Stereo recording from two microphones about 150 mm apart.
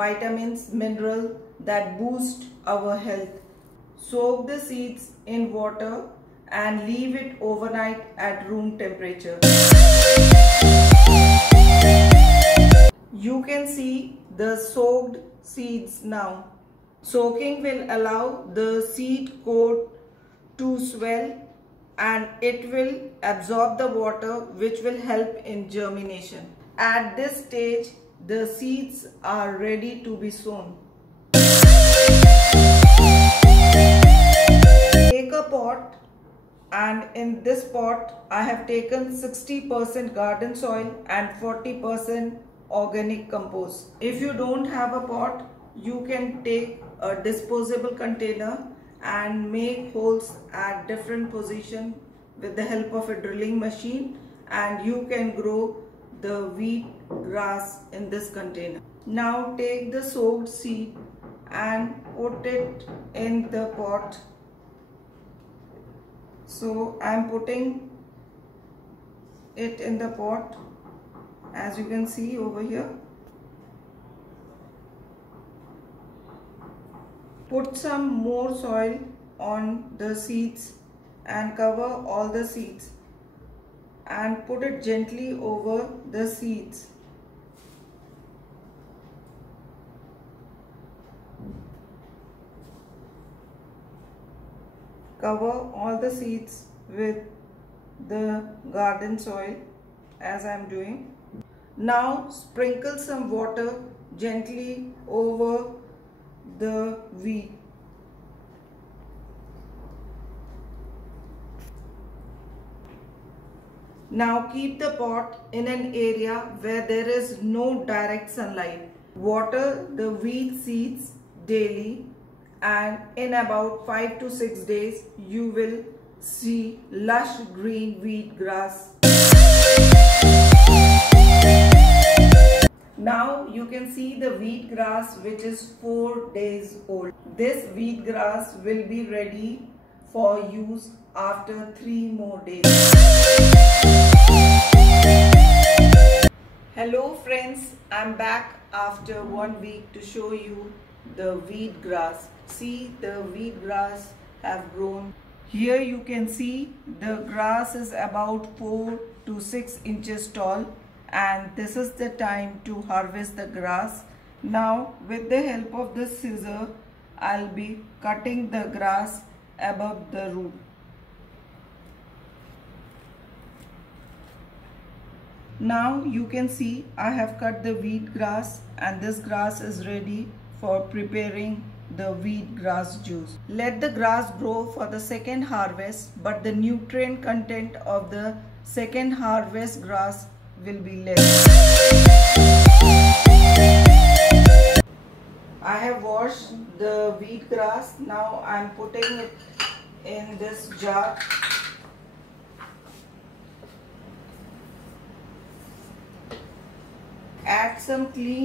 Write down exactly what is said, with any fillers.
vitamins, minerals that boost our health. Soak the seeds in water and leave it overnight at room temperature. You can see the soaked seeds now. Soaking will allow the seed coat to swell and it will absorb the water, which will help in germination. At this stage, the seeds are ready to be sown. Take a pot, and in this pot I have taken sixty percent garden soil and forty percent organic compost. If you don't have a pot, you can take a disposable container and make holes at different positions with the help of a drilling machine, and you can grow the wheat grass in this container. Now take the soaked seed and put it in the pot. So I am putting it in the pot, as you can see over here. Put some more soil on the seeds and cover all the seeds and put it gently over the seeds. Cover all the seeds with the garden soil as I am doing. Now sprinkle some water gently over the wheat. Now keep the pot in an area where there is no direct sunlight. Water the wheat seeds daily, and in about five to six days you will see lush green wheat grass. Now you can see the wheat grass, which is four days old. This wheat grass will be ready for use after three more days. Hello friends, I'm back after one week to show you the wheat grass. See, the wheat grass have grown. Here you can see the grass is about four to six inches tall, and this is the time to harvest the grass. Now with the help of the scissor, I'll be cutting the grass above the root. Now you can see I have cut the wheat grass, and this grass is ready for preparing the wheat grass juice. Let the grass grow for the second harvest, but the nutrient content of the second harvest grass will be less. I have washed the wheat grass. Now I am putting it in this jar. Add some clean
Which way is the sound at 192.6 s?
Centre (ahead or behind).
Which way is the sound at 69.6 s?
Centre (ahead or behind).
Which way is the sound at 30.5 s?
20° left (ahead or behind).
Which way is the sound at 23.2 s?
Centre (ahead or behind).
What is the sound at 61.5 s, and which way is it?
A woman's voice, centre (ahead or behind).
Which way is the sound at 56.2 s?
Centre (ahead or behind).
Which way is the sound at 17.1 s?
Centre (ahead or behind).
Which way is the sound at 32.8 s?
Centre (ahead or behind).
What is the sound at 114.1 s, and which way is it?
Speech, centre (ahead or behind).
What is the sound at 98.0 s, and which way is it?
Speech, 5° left (ahead or behind).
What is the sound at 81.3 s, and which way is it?
Speech, centre (ahead or behind).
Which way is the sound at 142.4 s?
Centre (ahead or behind).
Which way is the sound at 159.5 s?
5° right (ahead or behind).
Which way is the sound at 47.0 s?
Centre (ahead or behind).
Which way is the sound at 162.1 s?
5° right (ahead or behind).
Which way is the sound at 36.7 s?
5° left (ahead or behind).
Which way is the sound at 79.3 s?
5° left (ahead or behind).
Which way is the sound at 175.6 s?
Centre (ahead or behind).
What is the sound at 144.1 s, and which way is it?
Music, centre (ahead or behind).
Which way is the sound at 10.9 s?
Centre (ahead or behind).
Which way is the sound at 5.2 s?
5° right (ahead or behind).